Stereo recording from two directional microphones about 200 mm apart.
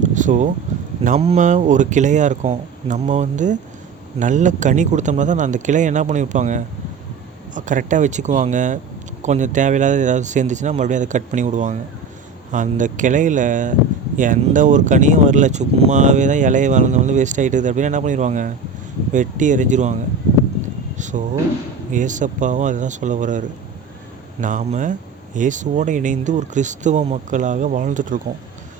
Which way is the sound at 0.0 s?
40° right (ahead or behind).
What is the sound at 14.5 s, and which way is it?
Speech, 40° right (ahead or behind).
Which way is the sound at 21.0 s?
40° right (ahead or behind).